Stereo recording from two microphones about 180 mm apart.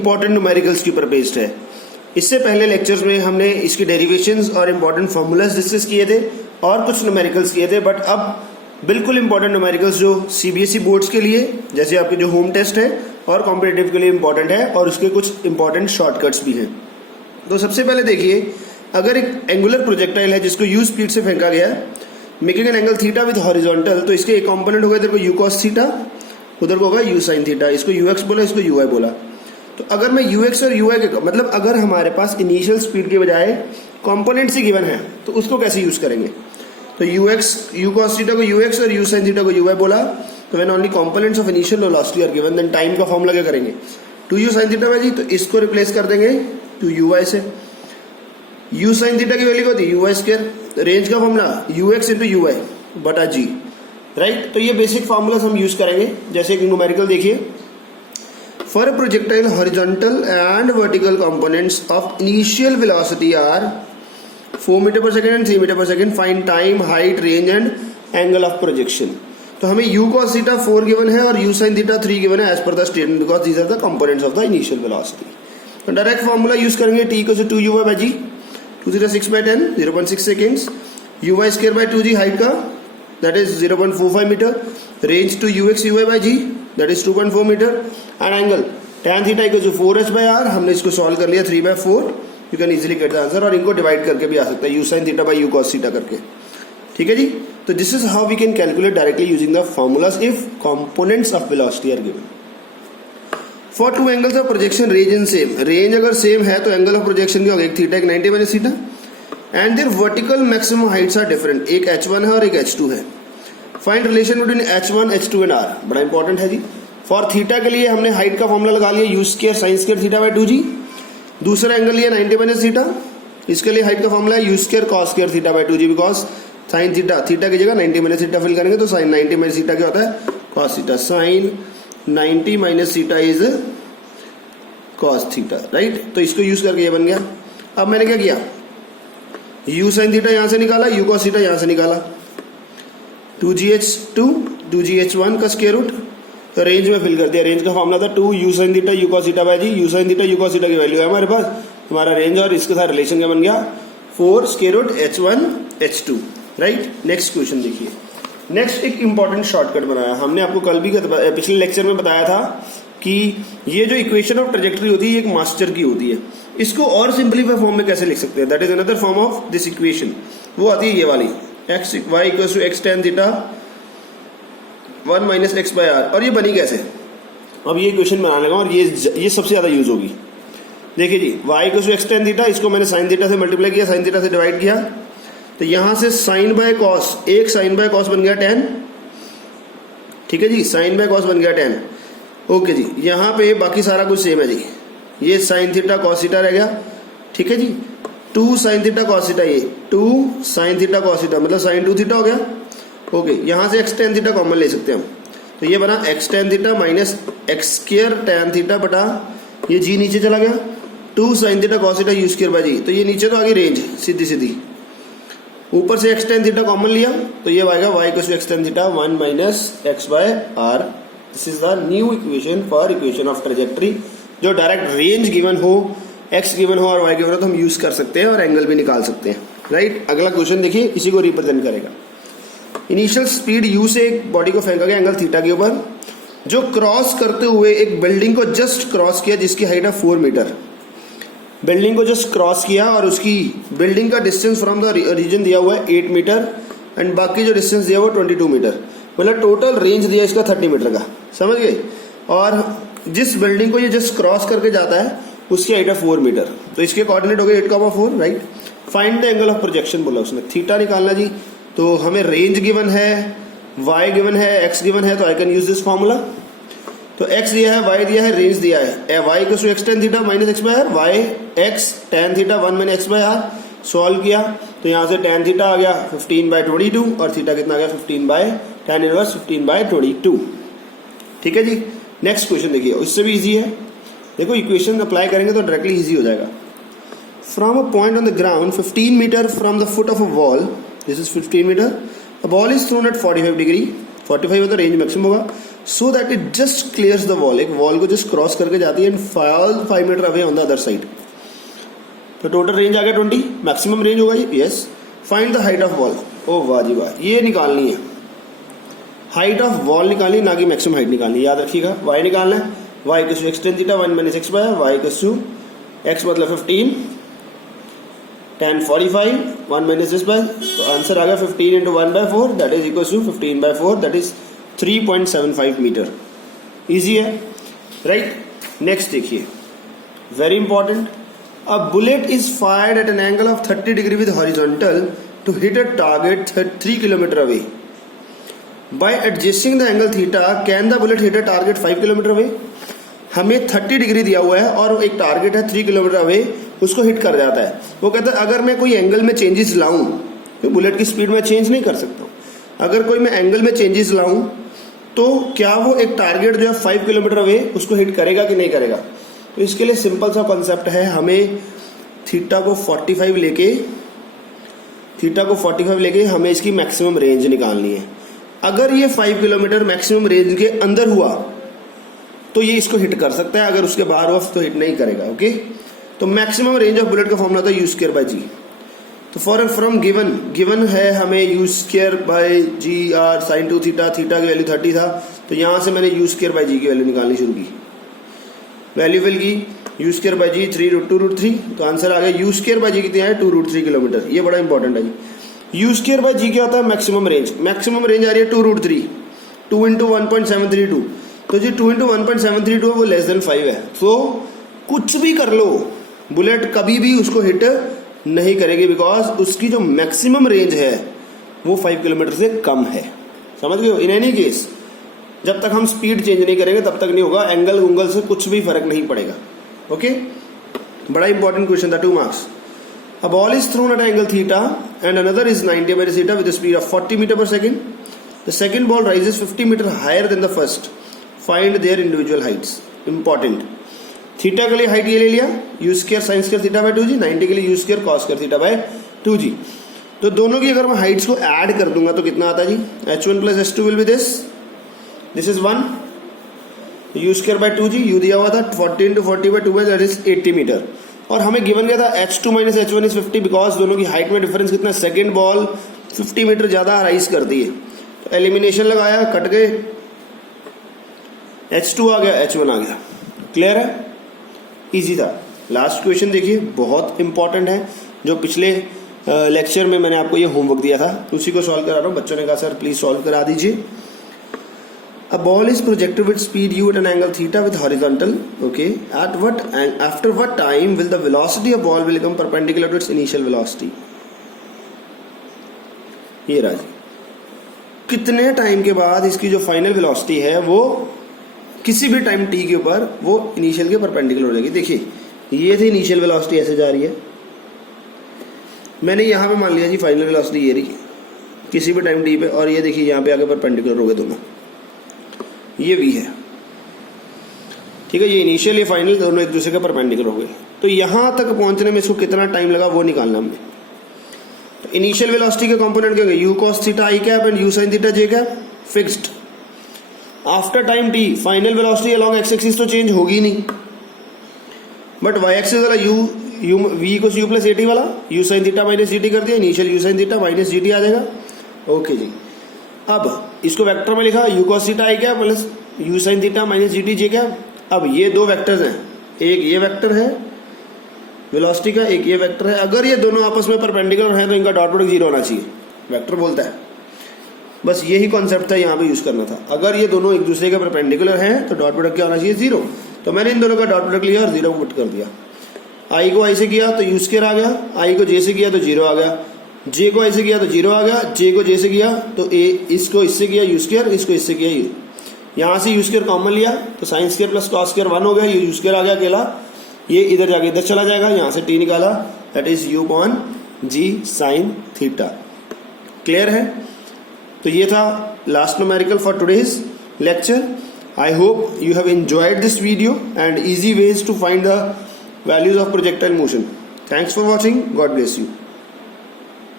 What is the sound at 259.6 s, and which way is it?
A man's voice, 40° left (ahead or behind).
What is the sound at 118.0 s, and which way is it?
A man's voice, 45° left (ahead or behind).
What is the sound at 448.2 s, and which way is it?
A man's voice, 55° left (ahead or behind).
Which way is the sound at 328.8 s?
45° left (ahead or behind).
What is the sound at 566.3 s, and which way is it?
A man's voice, 40° left (ahead or behind).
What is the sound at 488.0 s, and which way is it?
Speech, 55° left (ahead or behind).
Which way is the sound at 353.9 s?
55° left (ahead or behind).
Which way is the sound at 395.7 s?
40° left (ahead or behind).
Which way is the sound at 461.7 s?
50° left (ahead or behind).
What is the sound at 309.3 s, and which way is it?
A man's voice, 45° left (ahead or behind).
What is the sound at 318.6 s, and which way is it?
A man's voice, 35° left (ahead or behind).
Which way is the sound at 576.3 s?
50° left (ahead or behind).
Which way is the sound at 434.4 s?
40° left (ahead or behind).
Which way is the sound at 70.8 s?
55° left (ahead or behind).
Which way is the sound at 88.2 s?
40° left (ahead or behind).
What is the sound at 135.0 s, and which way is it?
A man's voice, 60° left (ahead or behind).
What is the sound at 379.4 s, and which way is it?
A man's voice, 55° left (ahead or behind).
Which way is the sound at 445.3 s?
45° left (ahead or behind).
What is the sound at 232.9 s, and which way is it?
A man's voice, 50° left (ahead or behind).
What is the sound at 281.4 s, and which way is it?
A man's voice, 50° left (ahead or behind).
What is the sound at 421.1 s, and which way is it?
A man's voice, 50° left (ahead or behind).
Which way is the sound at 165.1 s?
50° left (ahead or behind).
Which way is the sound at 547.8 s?
50° left (ahead or behind).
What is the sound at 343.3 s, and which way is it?
A man's voice, 60° left (ahead or behind).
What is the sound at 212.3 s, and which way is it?
A man's voice, 55° left (ahead or behind).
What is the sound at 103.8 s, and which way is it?
A man's voice, 55° left (ahead or behind).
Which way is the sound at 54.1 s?
40° left (ahead or behind).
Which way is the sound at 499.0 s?
65° left (ahead or behind).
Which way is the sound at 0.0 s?
50° left (ahead or behind).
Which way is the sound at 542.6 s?
55° left (ahead or behind).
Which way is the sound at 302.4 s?
35° left (ahead or behind).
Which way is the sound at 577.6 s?
45° left (ahead or behind).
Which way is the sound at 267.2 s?
50° left (ahead or behind).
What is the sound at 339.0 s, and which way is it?
A man's voice, 55° left (ahead or behind).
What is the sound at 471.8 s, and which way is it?
Speech, 45° left (ahead or behind).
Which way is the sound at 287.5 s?
45° left (ahead or behind).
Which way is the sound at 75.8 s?
55° left (ahead or behind).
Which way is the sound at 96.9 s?
60° left (ahead or behind).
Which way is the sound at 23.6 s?
50° left (ahead or behind).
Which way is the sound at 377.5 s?
55° left (ahead or behind).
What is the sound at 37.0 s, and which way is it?
A man's voice, 60° left (ahead or behind).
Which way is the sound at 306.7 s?
40° left (ahead or behind).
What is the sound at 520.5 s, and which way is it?
A man's voice, 45° left (ahead or behind).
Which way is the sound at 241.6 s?
40° left (ahead or behind).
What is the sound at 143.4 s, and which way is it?
A man's voice, 55° left (ahead or behind).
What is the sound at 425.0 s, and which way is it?
Speech, 50° left (ahead or behind).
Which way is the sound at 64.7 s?
60° left (ahead or behind).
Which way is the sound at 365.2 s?
45° left (ahead or behind).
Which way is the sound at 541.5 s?
60° left (ahead or behind).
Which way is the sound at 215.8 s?
55° left (ahead or behind).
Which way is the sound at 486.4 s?
50° left (ahead or behind).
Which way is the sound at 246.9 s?
55° left (ahead or behind).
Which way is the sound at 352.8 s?
50° left (ahead or behind).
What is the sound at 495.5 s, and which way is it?
A man's voice, 60° left (ahead or behind).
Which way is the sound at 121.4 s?
55° left (ahead or behind).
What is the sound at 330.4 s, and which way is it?
A man's voice, 40° left (ahead or behind).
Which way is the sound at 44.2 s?
60° left (ahead or behind).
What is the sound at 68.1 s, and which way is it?
A man's voice, 45° left (ahead or behind).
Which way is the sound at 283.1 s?
35° left (ahead or behind).